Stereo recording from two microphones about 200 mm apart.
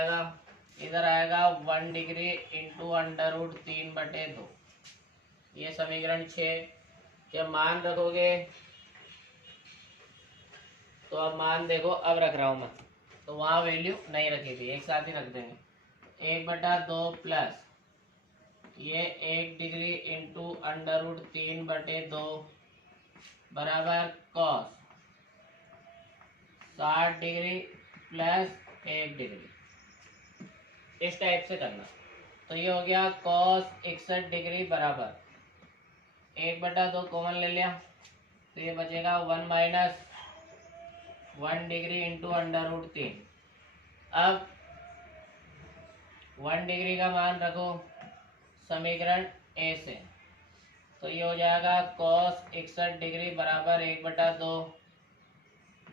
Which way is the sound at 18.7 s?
20° right (ahead or behind).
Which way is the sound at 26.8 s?
25° right (ahead or behind).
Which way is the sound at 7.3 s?
20° right (ahead or behind).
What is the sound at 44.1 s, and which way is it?
Speech, 30° right (ahead or behind).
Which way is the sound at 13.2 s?
20° right (ahead or behind).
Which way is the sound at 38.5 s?
25° right (ahead or behind).